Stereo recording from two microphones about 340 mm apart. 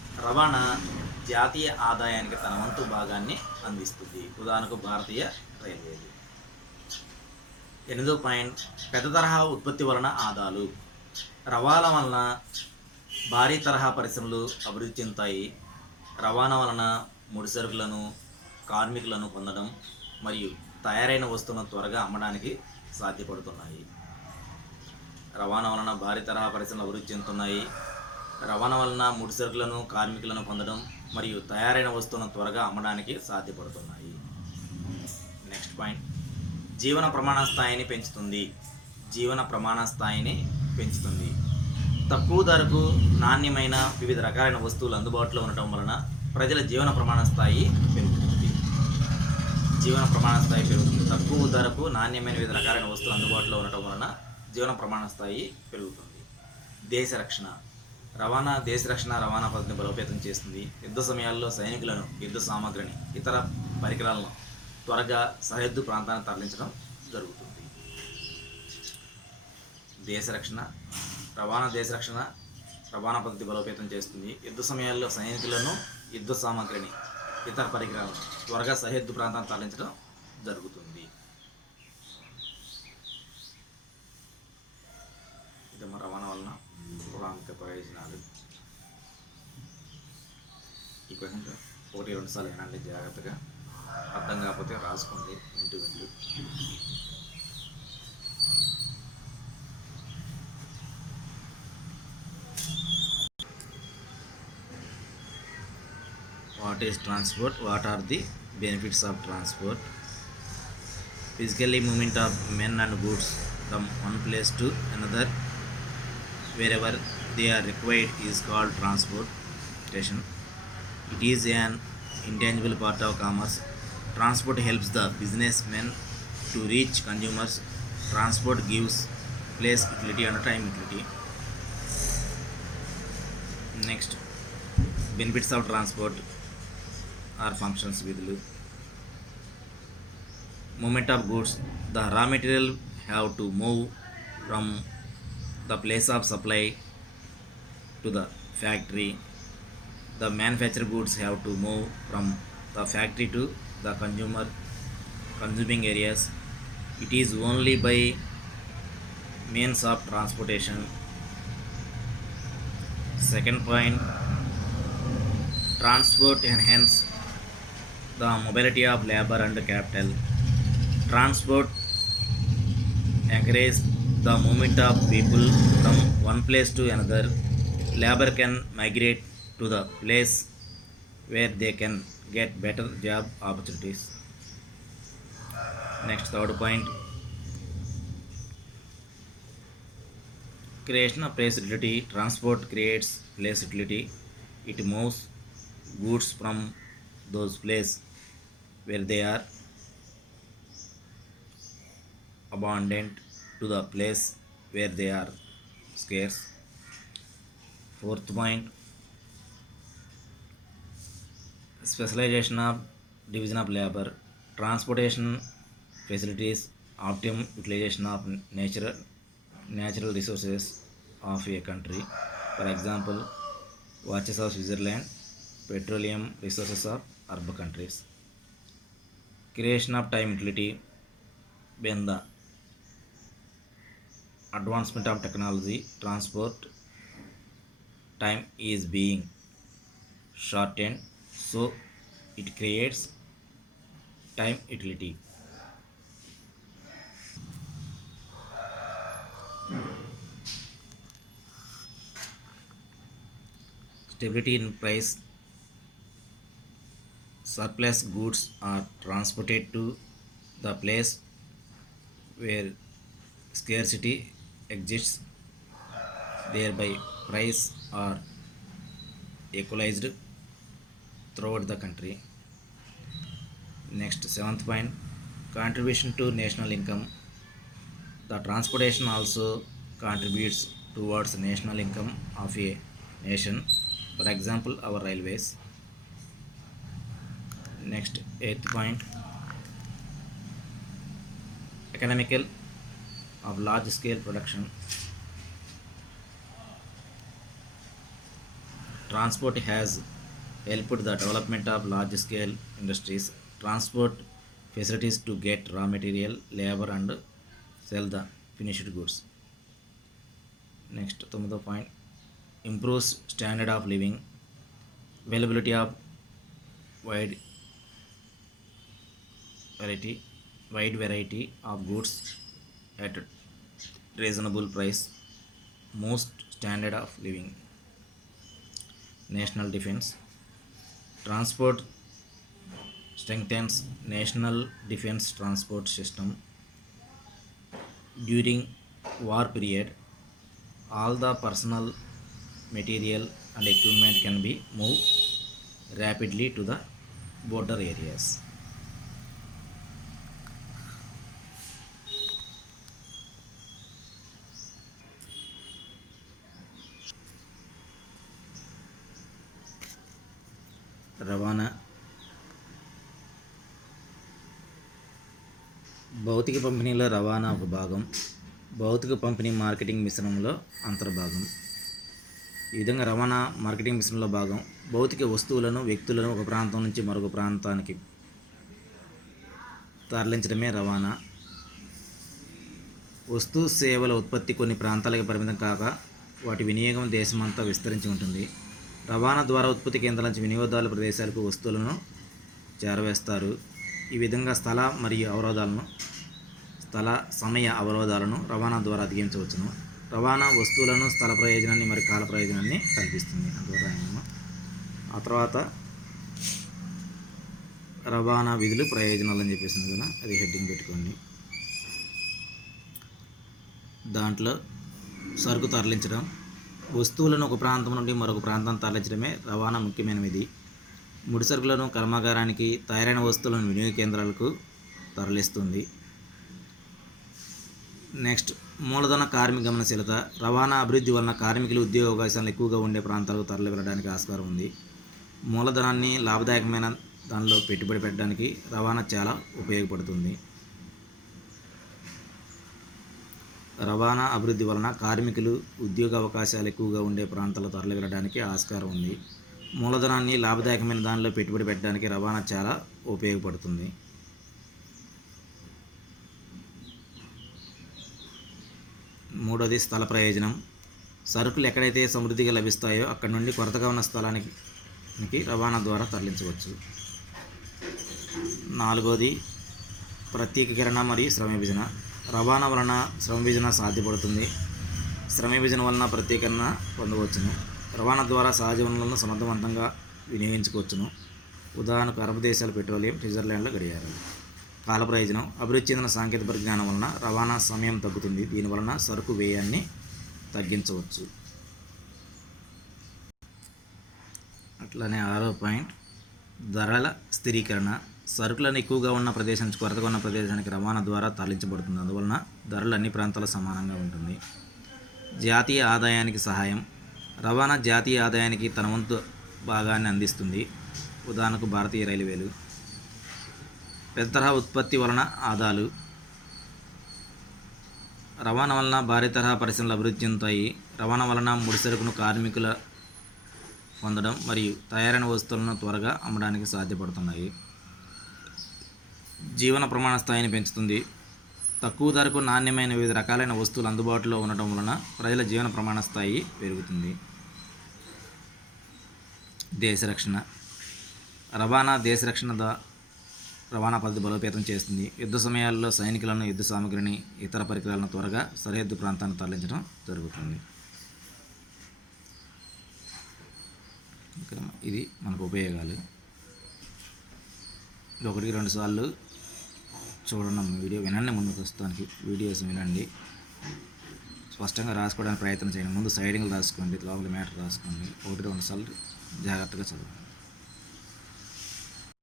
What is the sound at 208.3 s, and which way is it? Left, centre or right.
Speech, centre.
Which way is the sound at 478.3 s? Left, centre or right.
Centre.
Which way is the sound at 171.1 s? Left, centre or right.
Centre.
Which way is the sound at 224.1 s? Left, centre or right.
Centre.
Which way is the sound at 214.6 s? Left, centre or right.
Centre.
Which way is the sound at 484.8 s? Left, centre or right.
Centre.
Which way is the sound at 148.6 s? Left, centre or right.
Centre.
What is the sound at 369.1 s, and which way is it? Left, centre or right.
Speech, centre.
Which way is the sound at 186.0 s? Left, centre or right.
Centre.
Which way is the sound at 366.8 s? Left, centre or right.
Centre.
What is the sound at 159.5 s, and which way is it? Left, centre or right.
Speech, centre.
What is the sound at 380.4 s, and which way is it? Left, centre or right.
Speech, centre.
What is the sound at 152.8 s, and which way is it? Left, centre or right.
Speech, centre.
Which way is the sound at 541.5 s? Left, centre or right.
Centre.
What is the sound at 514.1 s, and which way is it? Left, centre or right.
Speech, centre.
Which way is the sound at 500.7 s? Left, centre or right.
Centre.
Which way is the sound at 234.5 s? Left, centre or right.
Centre.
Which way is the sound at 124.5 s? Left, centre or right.
Centre.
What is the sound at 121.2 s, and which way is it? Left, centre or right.
Speech, centre.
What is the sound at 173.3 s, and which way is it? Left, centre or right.
Speech, centre.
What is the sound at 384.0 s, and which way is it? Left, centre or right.
Speech, centre.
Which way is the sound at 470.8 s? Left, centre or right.
Centre.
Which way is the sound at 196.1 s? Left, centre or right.
Centre.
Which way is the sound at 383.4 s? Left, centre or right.
Centre.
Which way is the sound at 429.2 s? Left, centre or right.
Centre.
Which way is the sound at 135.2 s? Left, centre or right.
Centre.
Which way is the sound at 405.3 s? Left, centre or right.
Centre.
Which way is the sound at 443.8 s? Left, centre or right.
Centre.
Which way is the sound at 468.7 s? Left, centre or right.
Centre.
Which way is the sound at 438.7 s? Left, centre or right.
Centre.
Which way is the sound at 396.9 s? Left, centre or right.
Centre.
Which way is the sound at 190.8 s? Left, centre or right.
Centre.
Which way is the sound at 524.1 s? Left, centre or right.
Centre.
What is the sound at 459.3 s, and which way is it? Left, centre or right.
Speech, centre.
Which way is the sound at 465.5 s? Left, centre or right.
Centre.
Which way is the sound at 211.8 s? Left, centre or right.
Centre.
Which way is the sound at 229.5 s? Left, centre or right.
Centre.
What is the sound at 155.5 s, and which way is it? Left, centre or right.
Speech, centre.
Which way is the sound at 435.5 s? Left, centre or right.
Centre.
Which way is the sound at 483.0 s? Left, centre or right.
Left.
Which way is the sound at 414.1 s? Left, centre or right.
Centre.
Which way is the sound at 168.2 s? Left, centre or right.
Centre.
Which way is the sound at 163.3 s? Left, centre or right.
Centre.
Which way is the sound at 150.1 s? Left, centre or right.
Centre.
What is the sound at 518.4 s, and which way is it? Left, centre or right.
Speech, centre.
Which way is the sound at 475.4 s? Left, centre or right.
Centre.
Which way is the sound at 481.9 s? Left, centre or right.
Centre.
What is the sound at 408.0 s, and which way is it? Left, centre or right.
A man's voice, centre.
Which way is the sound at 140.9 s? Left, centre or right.
Centre.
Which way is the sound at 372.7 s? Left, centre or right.
Centre.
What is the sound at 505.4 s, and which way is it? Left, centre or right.
Speech, centre.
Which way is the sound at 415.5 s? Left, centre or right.
Centre.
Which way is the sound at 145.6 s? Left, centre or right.
Centre.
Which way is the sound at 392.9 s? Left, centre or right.
Centre.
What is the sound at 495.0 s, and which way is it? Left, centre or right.
Speech, centre.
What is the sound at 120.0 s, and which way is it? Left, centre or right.
Speech, centre.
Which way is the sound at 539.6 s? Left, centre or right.
Centre.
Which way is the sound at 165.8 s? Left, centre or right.
Centre.